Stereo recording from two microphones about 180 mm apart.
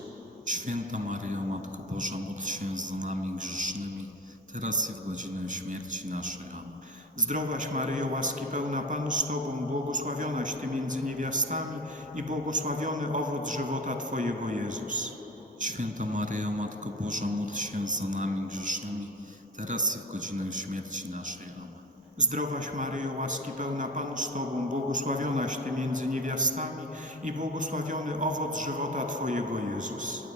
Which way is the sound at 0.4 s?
45° right (ahead or behind).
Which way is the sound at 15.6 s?
45° right (ahead or behind).